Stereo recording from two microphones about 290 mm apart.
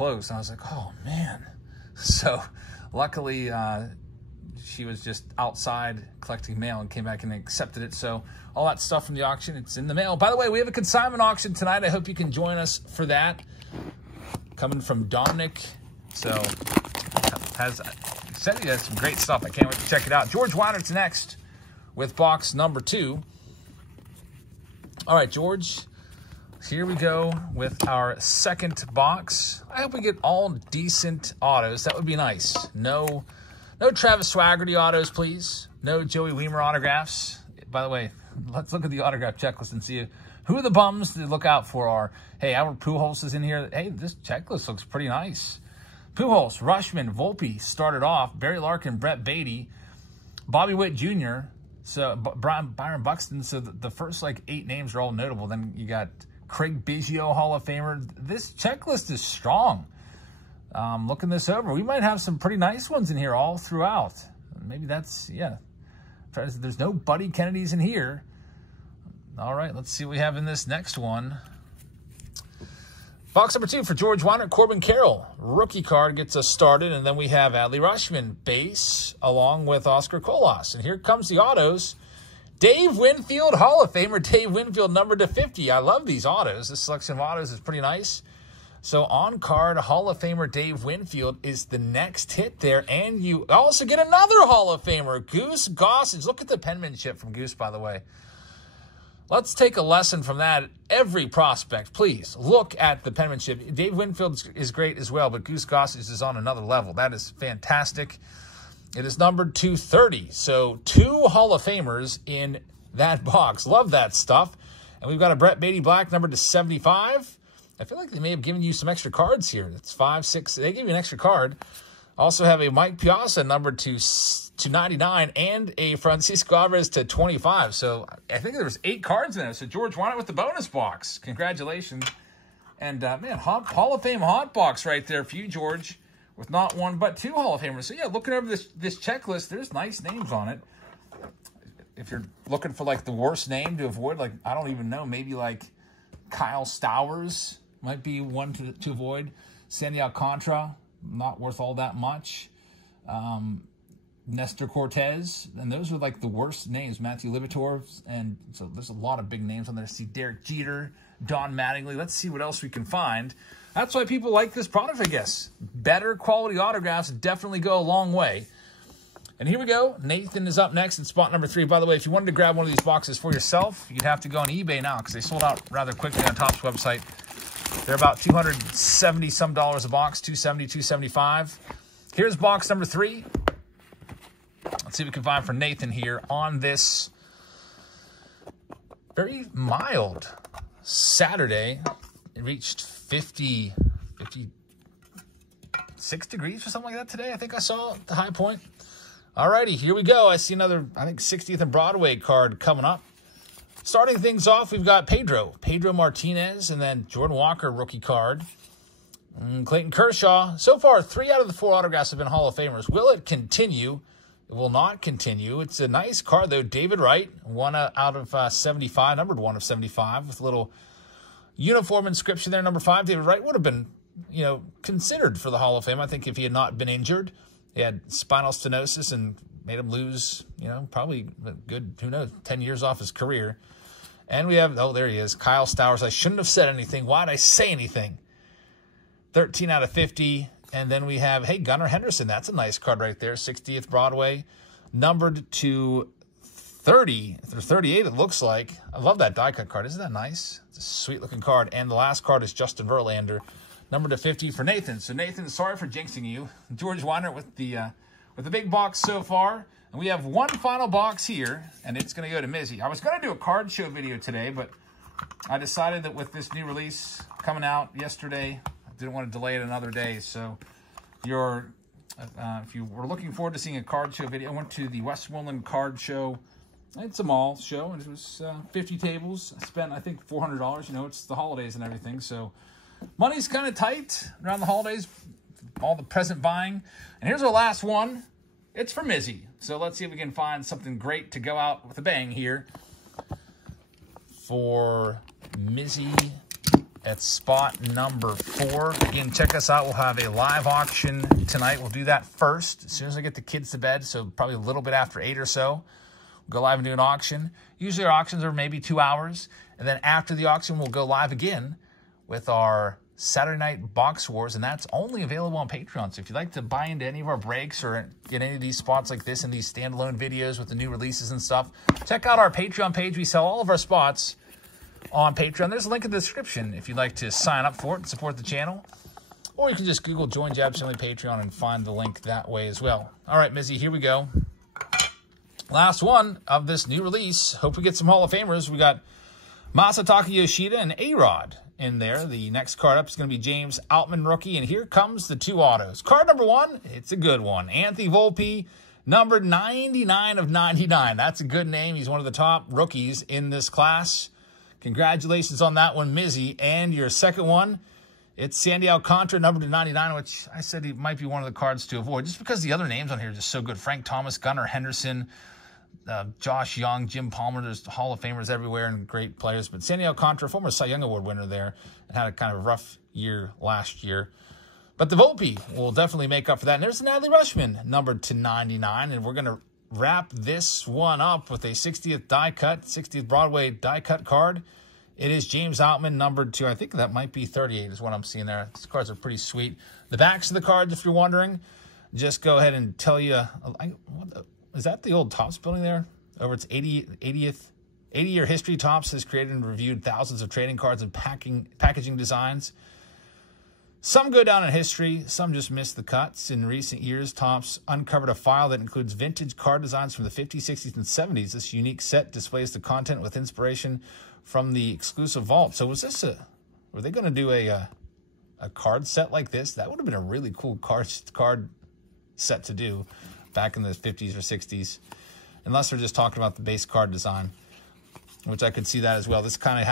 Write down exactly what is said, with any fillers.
close. And I was like, oh man. So luckily, uh, she was just outside collecting mail and came back and accepted it. So all that stuff from the auction, it's in the mail. By the way, we have a consignment auction tonight. I hope you can join us for that. Coming from Dominic. So has he said he has some great stuff. I can't wait to check it out. George Weinert's next with box number two. All right, George, here we go with our second box. I hope we get all decent autos. That would be nice. No, no Travis Swaggerty autos, please. No Joey Wiemer autographs. By the way, let's look at the autograph checklist and see who the bums to look out for are. Hey, Albert Pujols is in here. Hey, this checklist looks pretty nice. Pujols, Rushman, Volpe started off. Barry Larkin, Brett Beatty, Bobby Witt Junior So Brian, Byron Buxton. So the, the first like eight names are all notable. Then you got Craig Biggio, Hall of Famer. This checklist is strong. Um, looking this over, we might have some pretty nice ones in here all throughout. Maybe that's, yeah. There's no Buddy Kennedys in here. All right, let's see what we have in this next one. Box number two for George Weinert, Corbin Carroll. Rookie card gets us started, and then we have Adley Rutschman, base, along with Oscar Colas. And here comes the autos. Dave Winfield, Hall of Famer. Dave Winfield, number to fifty. I love these autos. This selection of autos is pretty nice. So on-card Hall of Famer Dave Winfield is the next hit there. And you also get another Hall of Famer, Goose Gossage. Look at the penmanship from Goose, by the way. Let's take a lesson from that. Every prospect, please, look at the penmanship. Dave Winfield is great as well, but Goose Gossage is on another level. That is fantastic. It is numbered two thirty. So two Hall of Famers in that box. Love that stuff. And we've got a Brett Beatty Black numbered to seventy-five. I feel like they may have given you some extra cards here. It's five, six. They gave you an extra card. Also have a Mike Piazza numbered to to ninety-nine and a Francisco Alvarez to twenty-five. So I think there was eight cards in there. So George Weinert with the bonus box. Congratulations. And, uh, man, Hall of Fame hot box right there for you, George, with not one but two Hall of Famers. So, yeah, looking over this, this checklist, there's nice names on it. If you're looking for, like, the worst name to avoid, like, I don't even know, maybe, like, Kyle Stowers might be one to, to avoid. Sandy Alcantara, not worth all that much. Um, Nestor Cortez, and those are like the worst names. Matthew Liberatore, and so there's a lot of big names on there. See Derek Jeter, Don Mattingly. Let's see what else we can find. That's why people like this product, I guess. Better quality autographs definitely go a long way. And here we go. Nathan is up next in spot number three. By the way, if you wanted to grab one of these boxes for yourself, you'd have to go on eBay now because they sold out rather quickly on Topps website. They're about two hundred seventy some dollars a box, two seventy, two seventy-five. Here's box number three. Let's see what we can find for Nathan here on this very mild Saturday. It reached fifty, fifty-six degrees or something like that today. I think I saw the high point. All righty, here we go. I see another, I think, sixtieth and Broadway card coming up. Starting things off, we've got Pedro. Pedro Martinez, and then Jordan Walker rookie card. And Clayton Kershaw. So far, three out of the four autographs have been Hall of Famers. Will it continue? It will not continue. It's a nice card, though. David Wright, one out of uh, seventy-five, numbered one of seventy-five, with a little Uniform inscription there, number five. David Wright would have been, you know, considered for the Hall of Fame, I think, if he had not been injured. He had spinal stenosis and made him lose, you know, probably a good, who knows, ten years off his career. And we have, oh, there he is, Kyle Stowers. I shouldn't have said anything. Why did I say anything? thirteen out of fifty. And then we have, hey, Gunnar Henderson. That's a nice card right there. sixtieth Broadway, numbered to thirty, or thirty-eight, it looks like. I love that die cut card. Isn't that nice? It's a sweet-looking card. And the last card is Justin Verlander, numbered to fifty for Nathan. So, Nathan, sorry for jinxing you. George Weiner with the uh, with the big box so far. And we have one final box here, and it's going to go to Mizzy. I was going to do a card show video today, but I decided that with this new release coming out yesterday, I didn't want to delay it another day. So, you're, uh, if you were looking forward to seeing a card show video, I went to the Westmoreland Card Show. It's a mall show, and it was uh, fifty tables. I spent, I think, four hundred dollars. You know, it's the holidays and everything, so money's kind of tight around the holidays, all the present buying. And here's our last one. It's for Mizzy. So let's see if we can find something great to go out with a bang here for Mizzy at spot number four. Again, check us out. We'll have a live auction tonight. We'll do that first as soon as I get the kids to bed, so probably a little bit after eight or so. We'll go live and do an auction. Usually our auctions are maybe two hours. And then after the auction, we'll go live again with our Saturday Night Box Wars. And that's only available on Patreon. So if you'd like to buy into any of our breaks or get any of these spots like this and these standalone videos with the new releases and stuff, check out our Patreon page. We sell all of our spots on Patreon. There's a link in the description if you'd like to sign up for it and support the channel. Or you can just Google Join Jabs Family Patreon and find the link that way as well. All right, Mizzy, here we go. Last one of this new release. Hope we get some Hall of Famers. We got Masataka Yoshida and A-Rod in there. The next card up is going to be James Outman rookie. And here comes the two autos. Card number one, it's a good one. Anthony Volpe, number ninety-nine of ninety-nine. That's a good name. He's one of the top rookies in this class. Congratulations on that one, Mizzy. And your second one, it's Sandy Alcantara, numbered to ninety-nine, which I said he might be one of the cards to avoid, just because the other names on here are just so good. Frank Thomas, Gunnar Henderson, uh, Josh Young, Jim Palmer. There's Hall of Famers everywhere and great players. But Sandy Alcantara, former Cy Young Award winner there, and had a kind of rough year last year. But the Volpe will definitely make up for that. And there's Natalie Rushman, numbered to ninety-nine. And we're going to wrap this one up with a sixtieth die cut, sixtieth Broadway die cut card. It is James Outman, numbered to, I think that might be thirty-eight is what I'm seeing there. These cards are pretty sweet. The backs of the cards, if you're wondering, just go ahead and tell you, I, what the, is that the old Topps building there? Over its eightieth, eighty-year history, Topps has created and reviewed thousands of trading cards and packing, packaging designs. Some go down in history, some just miss the cuts. In recent years, Topps uncovered a file that includes vintage card designs from the fifties, sixties, and seventies. This unique set displays the content with inspiration from the exclusive vault. So was this a, were they going to do a, a a card set like this? That would have been a really cool card card set to do back in the fifties or sixties, unless they're just talking about the base card design, which I could see that as well. This kind of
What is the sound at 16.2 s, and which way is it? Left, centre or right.
Speech, centre.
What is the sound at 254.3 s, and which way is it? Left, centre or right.
A man's voice, centre.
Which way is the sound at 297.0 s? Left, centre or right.
Centre.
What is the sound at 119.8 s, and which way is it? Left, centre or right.
Speech, left.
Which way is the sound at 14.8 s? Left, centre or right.
Left.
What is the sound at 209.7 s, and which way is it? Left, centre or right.
Speech, centre.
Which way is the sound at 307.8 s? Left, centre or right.
Centre.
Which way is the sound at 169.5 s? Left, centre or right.
Centre.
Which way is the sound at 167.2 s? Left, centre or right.
Centre.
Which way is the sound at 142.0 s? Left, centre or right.
Centre.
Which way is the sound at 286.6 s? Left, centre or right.
Centre.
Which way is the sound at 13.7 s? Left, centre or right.
Centre.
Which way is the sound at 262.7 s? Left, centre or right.
Centre.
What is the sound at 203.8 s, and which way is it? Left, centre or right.
Speech, left.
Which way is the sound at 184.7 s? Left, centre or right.
Centre.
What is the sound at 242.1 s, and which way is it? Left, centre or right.
Speech, left.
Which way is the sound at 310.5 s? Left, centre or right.
Centre.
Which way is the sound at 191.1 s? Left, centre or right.
Centre.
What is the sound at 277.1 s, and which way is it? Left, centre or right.
Speech, left.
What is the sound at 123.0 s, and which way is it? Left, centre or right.
Speech, centre.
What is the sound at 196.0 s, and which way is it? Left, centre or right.
Speech, centre.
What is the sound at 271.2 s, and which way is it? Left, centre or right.
Speech, centre.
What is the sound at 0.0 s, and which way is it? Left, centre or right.
Speech, centre.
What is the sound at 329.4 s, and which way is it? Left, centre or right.
Speech, centre.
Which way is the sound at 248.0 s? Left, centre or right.
Left.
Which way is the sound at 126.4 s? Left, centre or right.
Left.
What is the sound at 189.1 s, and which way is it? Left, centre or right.
Speech, centre.